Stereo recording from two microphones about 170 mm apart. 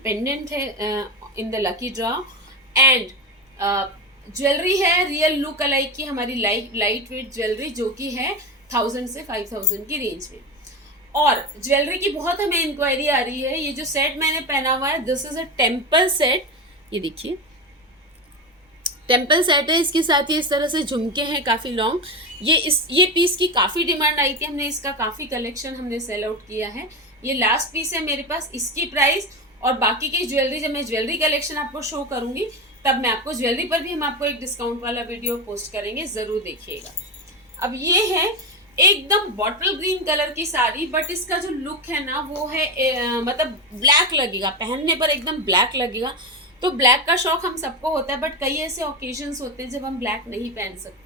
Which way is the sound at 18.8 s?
30° right (ahead or behind).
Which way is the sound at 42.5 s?
20° right (ahead or behind).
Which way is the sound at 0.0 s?
15° right (ahead or behind).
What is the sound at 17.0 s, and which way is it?
Speech, 35° right (ahead or behind).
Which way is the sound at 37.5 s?
20° right (ahead or behind).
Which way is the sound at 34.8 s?
15° right (ahead or behind).